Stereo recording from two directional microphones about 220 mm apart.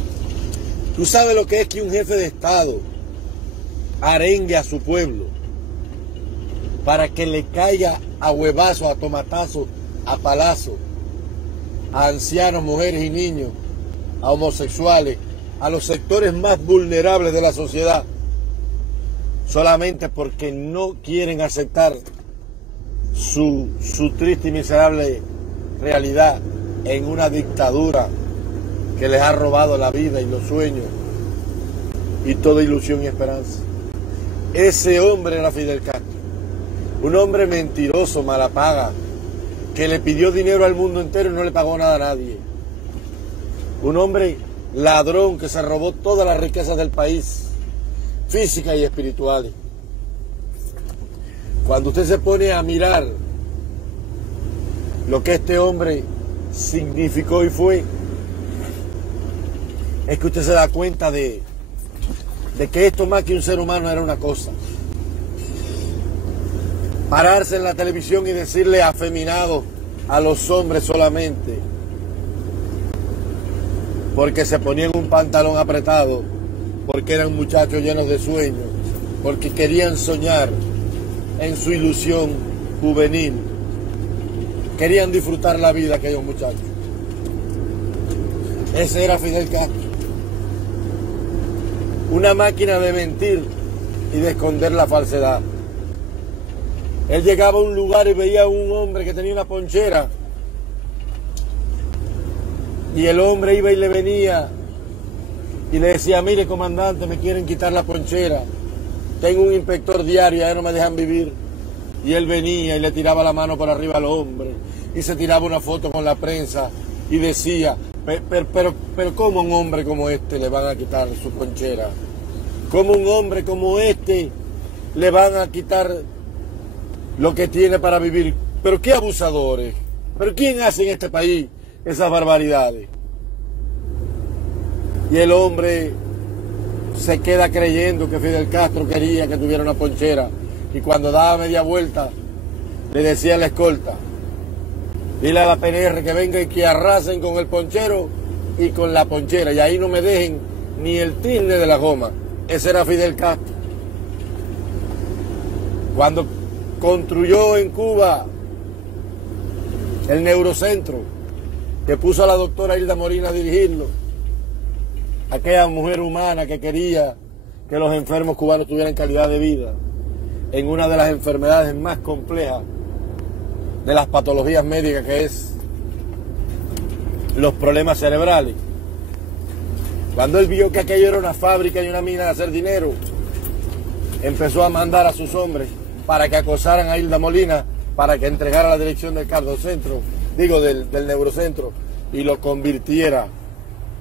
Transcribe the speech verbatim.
Tú sabes lo que es que un jefe de Estado arengue a su pueblo para que le caiga a huevazo, a tomatazo, a palazo, a ancianos, mujeres y niños, a homosexuales, a los sectores más vulnerables de la sociedad, solamente porque no quieren aceptar su, su triste y miserable realidad en una dictadura que les ha robado la vida y los sueños y toda ilusión y esperanza? Ese hombre era Fidel Castro, un hombre mentiroso, malapaga, que le pidió dinero al mundo entero y no le pagó nada a nadie. Un hombre ladrón que se robó todas las riquezas del país, físicas y espirituales. Cuando usted se pone a mirar lo que este hombre significó y fue, es que usted se da cuenta de, de que esto más que un ser humano era una cosa. Pararse en la televisión y decirle afeminados a los hombres solamente porque se ponían un pantalón apretado, porque eran muchachos llenos de sueños, porque querían soñar en su ilusión juvenil, querían disfrutar la vida aquellos muchachos. Ese era Fidel Castro, una máquina de mentir y de esconder la falsedad. Él llegaba a un lugar y veía a un hombre que tenía una ponchera y el hombre iba y le venía y le decía: mire, comandante, me quieren quitar la ponchera, tengo un inspector diario, ya no me dejan vivir. Y él venía y le tiraba la mano por arriba al hombre y se tiraba una foto con la prensa y decía: pero, pero, pero ¿cómo a un hombre como este le van a quitar su ponchera? ¿Cómo a un hombre como este le van a quitar lo que tiene para vivir? Pero qué abusadores, pero ¿quién hace en este país esas barbaridades? Y el hombre se queda creyendo que Fidel Castro quería que tuviera una ponchera, y cuando daba media vuelta le decía a la escolta: dile a la P N R que venga y que arrasen con el ponchero y con la ponchera, y ahí no me dejen ni el tizne de la goma. Ese era Fidel Castro. Cuando construyó en Cuba el neurocentro, que puso a la doctora Hilda Morín a dirigirlo, aquella mujer humana que quería que los enfermos cubanos tuvieran calidad de vida en una de las enfermedades más complejas de las patologías médicas, que es los problemas cerebrales. Cuando él vio que aquello era una fábrica y una mina de hacer dinero, empezó a mandar a sus hombres para que acosaran a Hilda Molina, para que entregara la dirección del cardiocentro, digo del, del neurocentro, y lo convirtiera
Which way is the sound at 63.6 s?
45° left (ahead or behind).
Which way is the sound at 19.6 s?
40° left (ahead or behind).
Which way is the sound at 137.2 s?
40° left (ahead or behind).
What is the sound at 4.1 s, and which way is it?
Speech, 35° left (ahead or behind).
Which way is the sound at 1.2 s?
40° left (ahead or behind).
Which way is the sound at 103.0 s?
40° left (ahead or behind).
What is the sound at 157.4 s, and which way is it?
Speech, 45° left (ahead or behind).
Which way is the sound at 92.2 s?
45° left (ahead or behind).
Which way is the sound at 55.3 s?
45° left (ahead or behind).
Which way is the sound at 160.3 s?
45° left (ahead or behind).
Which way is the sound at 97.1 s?
40° left (ahead or behind).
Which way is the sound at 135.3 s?
50° left (ahead or behind).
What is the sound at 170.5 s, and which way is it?
Speech, 40° left (ahead or behind).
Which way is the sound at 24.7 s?
40° left (ahead or behind).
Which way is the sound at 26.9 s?
40° left (ahead or behind).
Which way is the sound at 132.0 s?
35° left (ahead or behind).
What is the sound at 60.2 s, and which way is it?
Speech, 45° left (ahead or behind).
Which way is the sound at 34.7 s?
45° left (ahead or behind).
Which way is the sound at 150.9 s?
45° left (ahead or behind).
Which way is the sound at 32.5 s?
50° left (ahead or behind).